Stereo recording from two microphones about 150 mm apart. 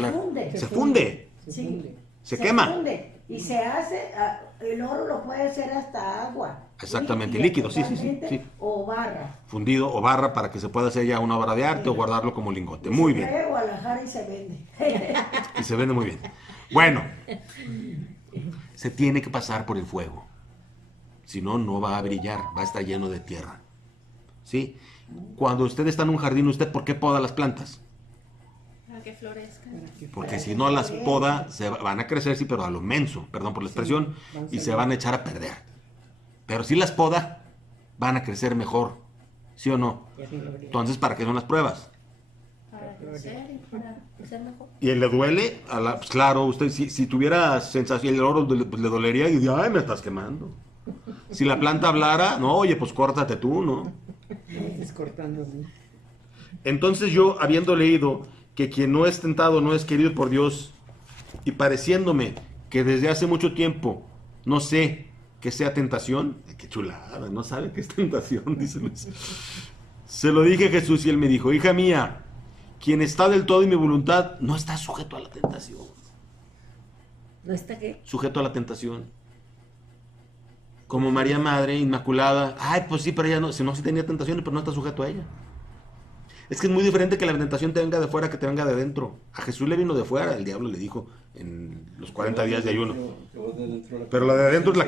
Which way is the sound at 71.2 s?
Centre (ahead or behind).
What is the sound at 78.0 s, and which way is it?
A man's voice, centre (ahead or behind).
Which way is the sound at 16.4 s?
Centre (ahead or behind).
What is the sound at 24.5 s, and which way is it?
Speech, centre (ahead or behind).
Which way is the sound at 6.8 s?
5° left (ahead or behind).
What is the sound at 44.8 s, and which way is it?
Speech, 5° left (ahead or behind).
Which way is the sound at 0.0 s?
5° left (ahead or behind).